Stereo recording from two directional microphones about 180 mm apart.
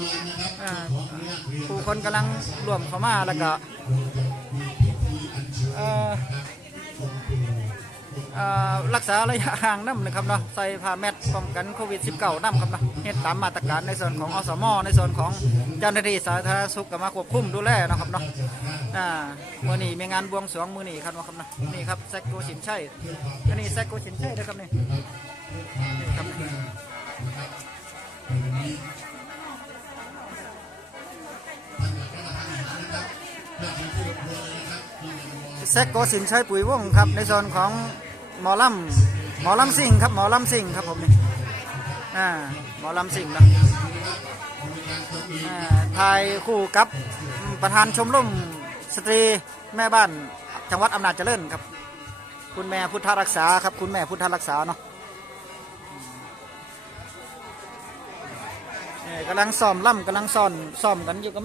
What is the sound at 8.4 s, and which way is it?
Speech, 5° left (ahead or behind).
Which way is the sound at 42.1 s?
10° right (ahead or behind).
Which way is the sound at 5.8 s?
15° right (ahead or behind).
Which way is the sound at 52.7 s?
5° right (ahead or behind).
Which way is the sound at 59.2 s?
5° right (ahead or behind).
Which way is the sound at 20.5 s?
5° left (ahead or behind).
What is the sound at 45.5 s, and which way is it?
Speech, 5° right (ahead or behind).